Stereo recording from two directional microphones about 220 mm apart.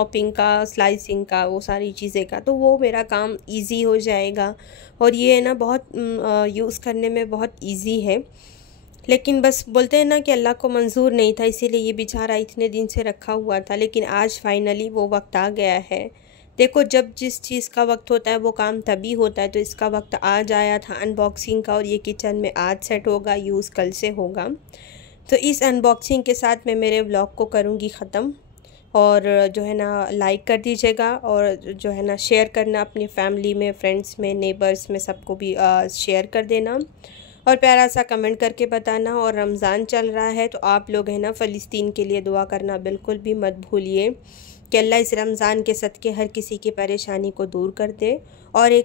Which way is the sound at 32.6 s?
45° left (ahead or behind).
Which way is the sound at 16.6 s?
45° left (ahead or behind).